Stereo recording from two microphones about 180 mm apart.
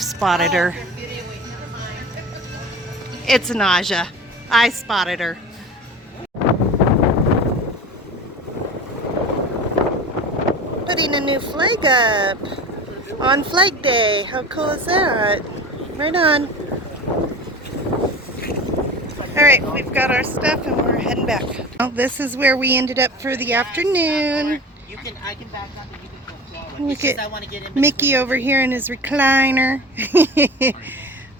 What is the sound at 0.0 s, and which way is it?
A woman's voice, centre (ahead or behind).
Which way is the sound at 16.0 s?
30° right (ahead or behind).